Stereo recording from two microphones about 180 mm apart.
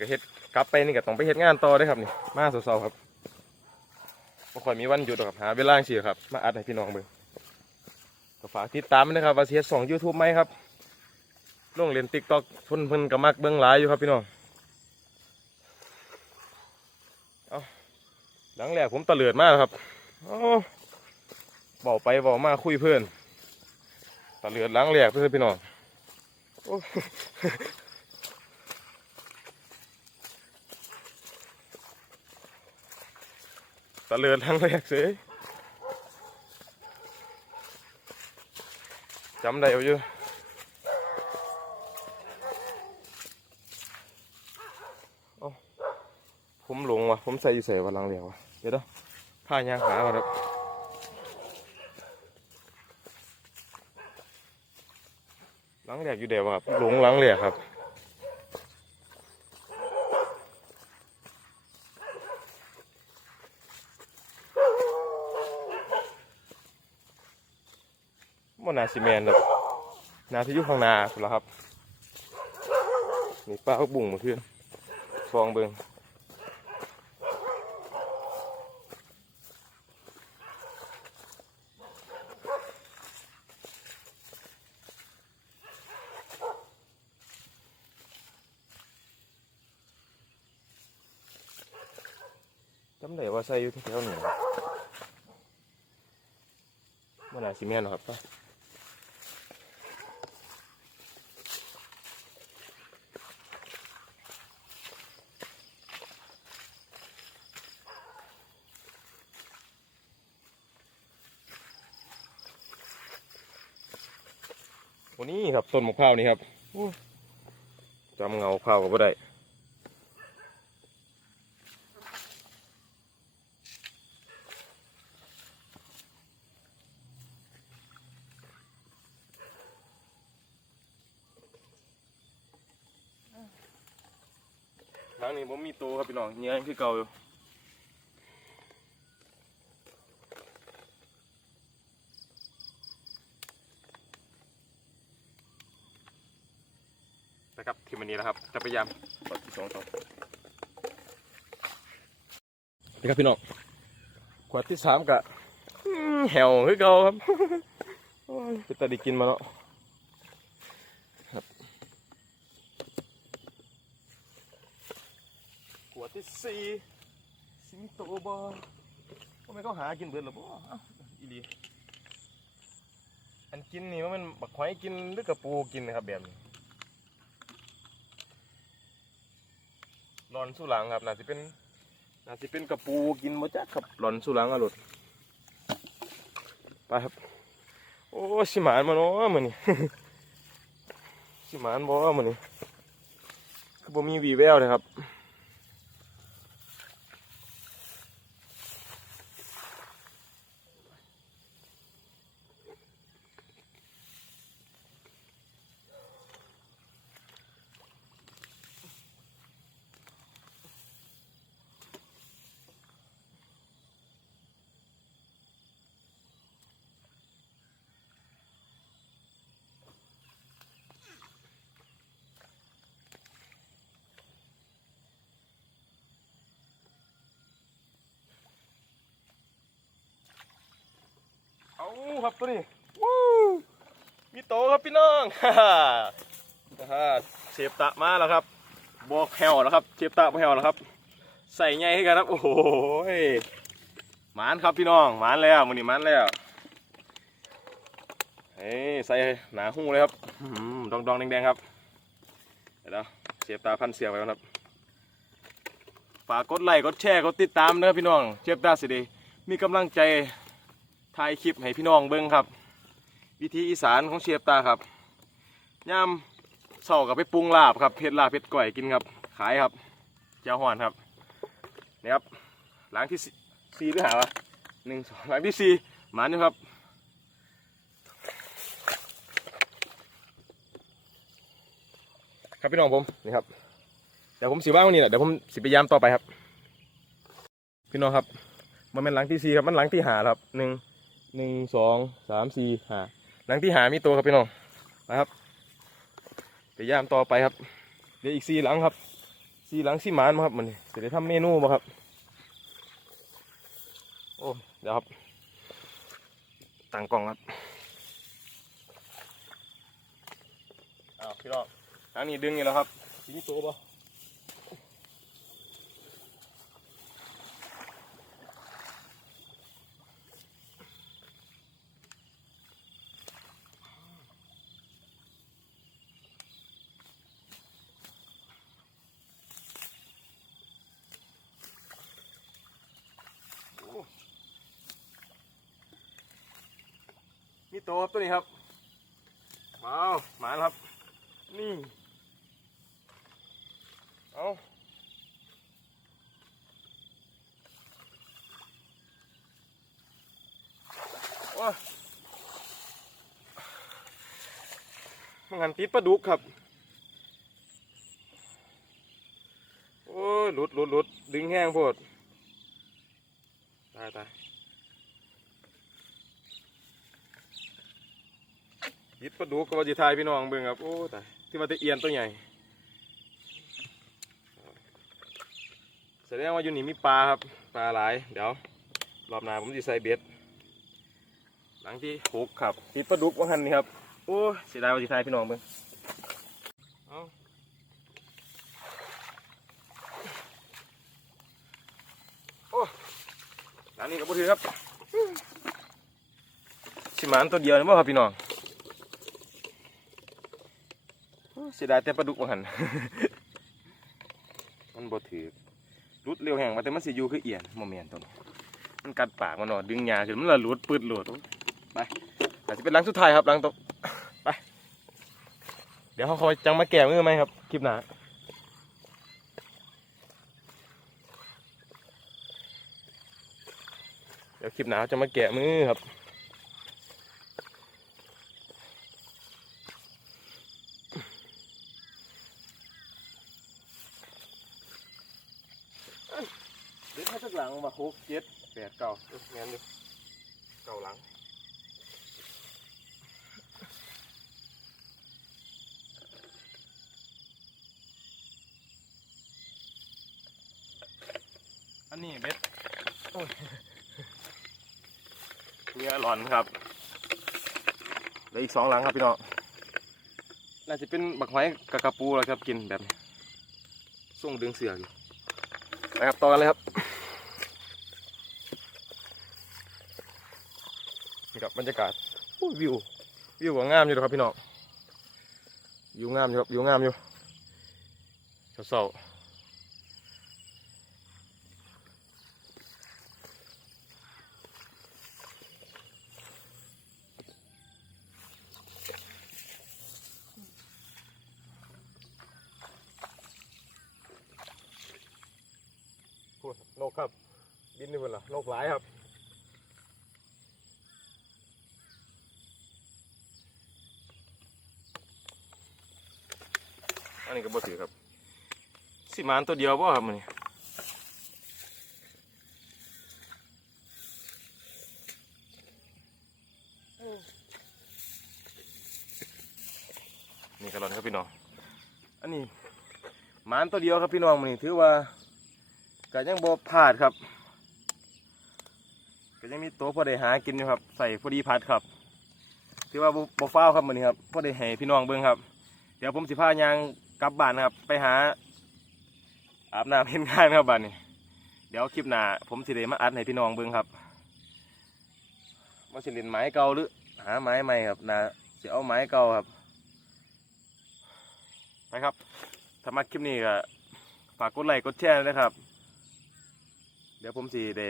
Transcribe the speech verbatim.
ก็เฮ็ดกลับไปนี่ก็ต้องไปเฮ็ดงานต่อได้ครับนี่มาสาวๆครับบ่ค่อยมีวันหยุดหรอกครับหาเวลาสิครับมาอัดให้พี่น้องเบิ่งก็ฝากติดตามนะครับว่าสิเฮ็ดช่อง YouTube ไหมครับลงเล่น TikTok เพิ่นเพิ่นก็มักเบิ่งหลายอยู่ครับพี่น้องเอาหลังแรกผมตะเลิดมากครับโอ้เบาไปเบามาคุยเพื่อนตะเลิดหลังแรกเพื่อนพี่น้องโอ้ตะเลิดหลังแรกเสียจำได้เอาอยู่ผมหลงว่ะผมใส่อยู่ใส่วันหลังเหลียวว่ะเดี๋ยวเด้อผ้ายางขาครับหลังเหลียอยู่เดี๋ยวครับหลงหลังเหลียครับมันนาซีเมนต์แบบนาที่อยู่ข้างหน้าสุดแล้วครับนี่ป้าเขาบุ่งมาขึ้นฟองเบิ้งจำได้ว่าใส่อยู่ที่แถวนี้มันอาจจะแม่นหรอครับวันนี้ครับต้นมะพร้าวนี่ครับจำเงาพร้าวก็ไม่ได้หลังนี้ผมมีตัวครับพี่น้องเงี้ยคือเก่าอยู่นะครับทีมันนี้แล้วครับจะพยายามต่อที่สองต่อนี่ครับพี่น้องขวดที่สามกะแหวคือเก่าครับเป็นตาดีกินมาเนาะขวดที่สี่สิงโตบอทำไมเขาหากินเบิดหรอบ่อีลีอันกินนี่ว่ามันบักหอยกินหรือกระปูกินนะครับแบบนี้หลอนสู้หลังครับน่าจะเป็นน่าจะเป็นกระปูกินบ่จ๊ะครับหลอนสู้หลังอร่อยไปครับโอ้ชิมานมาเนาะมันนี่ชิมานบ่มันนี่คือบ่มีวีแววเลยครับเอาครับตัวนี้วู้มีโตครับพี่น้องฮ่าฮ่าเชฟตะมาแล้วครับบอกแหวแล้วครับเชฟตะบอกแหวแล้วครับใส่ไงให้กันครับโอ้โหหมานครับพี่น้องหมานแล้วมันนี่หมานแล้วเฮ้ยใส่หนาหูเลยครับดองดองแดงๆครับเดี๋ยวเชฟตะพันเสียไว้ครับฝากกดไลค์กดแชร์กดติดตามนะพี่น้องเชฟตะสิดีมีกำลังใจถ่ายคลิปให้พี่น้องเบิ้งครับวิธีอีสานของเชฟตาครับย่ามเสากับไปปรุงลาบครับเผ็ดลาบเผ็ดก่อยกินครับขายครับเจ้าหอนครับนี่ครับหลังที่สี่หรือหาวะหนึ่งสองหลังที่สี่หมานี่ครับ ครับพี่น้องผมนี่ครับเดี๋ยวผมสิว่างวันนี้แหละเดี๋ยวผมสิพยายามต่อไปครับพี่น้องครับมันเป็นหลังที่สี่ครับมันหลังที่หาครับหนึ่งหนึ่งสองสามสี่หาหลังที่หามีตัวครับพี่น้องนะครับพยายามต่อไปครับเดี๋ยวอีกสี่หลังครับสี่หลังสี่หมานมาครับมันจะได้ทำเมนูมาครับโอ้เดี๋ยวครับต่างกล่องครับอ้าวพี่น้องทางนี้ดึงนี่แล้วครับมีตัวปะนี่ตัวครับตัวนี้ครับว้าวหมาครับนี่เอาว้ามันหันติดปลาดุกครับโอ้ยหลุดหลุดหลุดดึงแห้งโพดตายตายยิดปลาดุกกับจีไทยพี่น้องเบิ่งครับโอ้ตายที่มาตะเอียนตัวใหญ่แสดงว่าอยู่นี่มีปลาครับปลาหลายเดี๋ยวรอบหน้าผมจะใส่เบ็ดหลังที่หกครับติดปลาดุกว่าหันนี่ครับโอ้เสียดายว่าจีไทยพี่น้องเบิ่งเอาโอ้หลังนี้กับบุตรครับชิมานตัวเดียวนี่มั้งครับพี่น้องเสียดายแต่ปลาดุกมาหันมันบ่ถือรุดเร็วแห้งมาแต่มันสิอยู่คือเอียนโมเมนต์ตัวนี้มันกัดปากมันหนอดึงยาขึ้นมันละรุดปืดหลุดไปอาจจะเป็นหลังสุดท้ายครับหลังตัวไปเดี๋ยวเขาคอยจังมาแก้มือไหมครับคลิปหน้าเดี๋ยวคลิปหน้าจะมาแก้มือครับเด็กให้สักหลังมาหกเจ็ดแปดเก้าเงี้ยดิเก้าหลังอันนี้เบ็ดเนื้อหลอนครับแล้วอีกสองหลังครับพี่น้องน่าจะเป็นบักไม้กระกระปูแล้วครับกินแบบนี้ส่งดึงเสืออยู่ไปครับต่อกันเลยครับนี่ครับบรรยากาศวิววิวก็งามอยู่ครับพี่น้องวิวงามอยู่ครับวิวงามอยู่เศร้านกครับบินนี่เป็นหรอนกหลายครับอันนี้ก็บ่ถือครับสิมานตัวเดียวบ่ครับมันนี่นี่กระหล่อนครับพี่น้องอันนี้มานตัวเดียวครับพี่น้องมันนี่ถือว่าก็ยังบ่พลาดครับก็ยังมีตัวพอได้หากินอยู่ครับใส่พอดีพัดครับถือว่าบ่ฟ้าวครับมื้อนี้ครับพอได้ให้พี่น้องเบิ่งครับเดี๋ยวผมสิพายางกลับบ้านครับไปหาอาบน้ำเห็นงานครับบ้านนี้เดี๋ยวคลิปหน้าผมสิได้มาอัดให้พี่น้องเบิ่งครับว่าสิเล่นไม้เก่าหรือหาไม้ใหม่ครับน่าสิเอาไม้เก่าครับไปครับถ้ามาคลิปนี้ก็ฝากกดไลค์กดแชร์นะครับเดี๋ยวผมสิได้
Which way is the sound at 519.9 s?
50° left (ahead or behind).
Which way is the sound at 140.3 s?
10° left (ahead or behind).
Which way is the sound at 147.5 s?
Centre (ahead or behind).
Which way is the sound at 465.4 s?
10° left (ahead or behind).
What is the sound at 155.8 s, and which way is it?
Speech, 5° left (ahead or behind).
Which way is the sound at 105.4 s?
5° right (ahead or behind).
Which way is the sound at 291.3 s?
35° right (ahead or behind).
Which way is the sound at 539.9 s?
15° left (ahead or behind).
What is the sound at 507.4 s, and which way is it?
Speech, 5° right (ahead or behind).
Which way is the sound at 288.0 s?
5° left (ahead or behind).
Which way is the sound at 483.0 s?
15° left (ahead or behind).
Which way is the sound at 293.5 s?
10° left (ahead or behind).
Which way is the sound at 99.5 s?
Centre (ahead or behind).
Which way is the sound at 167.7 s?
Centre (ahead or behind).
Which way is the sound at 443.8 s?
Centre (ahead or behind).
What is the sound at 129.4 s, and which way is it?
Dog, 65° right (ahead or behind).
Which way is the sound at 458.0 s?
5° right (ahead or behind).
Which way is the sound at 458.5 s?
15° right (ahead or behind).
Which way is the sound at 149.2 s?
Centre (ahead or behind).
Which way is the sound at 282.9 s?
20° right (ahead or behind).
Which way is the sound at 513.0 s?
85° left.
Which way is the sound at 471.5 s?
10° right (ahead or behind).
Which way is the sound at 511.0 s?
35° left (ahead or behind).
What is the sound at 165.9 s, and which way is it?
Speech, 20° right (ahead or behind).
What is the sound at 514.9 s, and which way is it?
Spray, 80° left.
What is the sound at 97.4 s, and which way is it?
Speech, 35° left (ahead or behind).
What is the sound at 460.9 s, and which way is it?
Speech, centre (ahead or behind).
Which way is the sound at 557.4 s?
15° left (ahead or behind).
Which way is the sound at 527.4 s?
10° left (ahead or behind).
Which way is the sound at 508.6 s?
5° left (ahead or behind).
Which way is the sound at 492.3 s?
20° left (ahead or behind).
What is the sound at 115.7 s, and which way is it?
Speech, 40° right (ahead or behind).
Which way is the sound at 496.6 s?
10° right (ahead or behind).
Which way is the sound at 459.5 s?
10° left (ahead or behind).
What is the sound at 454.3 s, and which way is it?
Wild animals, centre (ahead or behind).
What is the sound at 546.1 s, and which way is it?
Speech, 5° left (ahead or behind).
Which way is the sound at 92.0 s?
20° left (ahead or behind).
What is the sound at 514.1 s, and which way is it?
Vehicle, 80° left.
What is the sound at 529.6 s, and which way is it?
Speech, 15° left (ahead or behind).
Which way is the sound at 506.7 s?
Centre (ahead or behind).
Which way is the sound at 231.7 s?
Centre (ahead or behind).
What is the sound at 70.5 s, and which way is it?
Speech, 15° right (ahead or behind).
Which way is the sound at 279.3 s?
50° right (ahead or behind).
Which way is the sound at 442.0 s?
Centre (ahead or behind).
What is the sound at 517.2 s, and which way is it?
Snake, 70° left (ahead or behind).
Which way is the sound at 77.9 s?
35° right (ahead or behind).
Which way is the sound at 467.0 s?
5° left (ahead or behind).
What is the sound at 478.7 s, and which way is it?
Cricket, centre (ahead or behind).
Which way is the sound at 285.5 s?
Centre (ahead or behind).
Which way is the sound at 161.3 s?
30° right (ahead or behind).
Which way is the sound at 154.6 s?
25° right (ahead or behind).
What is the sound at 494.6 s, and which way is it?
Boat, centre (ahead or behind).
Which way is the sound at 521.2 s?
5° left (ahead or behind).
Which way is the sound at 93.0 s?
25° left (ahead or behind).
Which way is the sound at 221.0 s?
Centre (ahead or behind).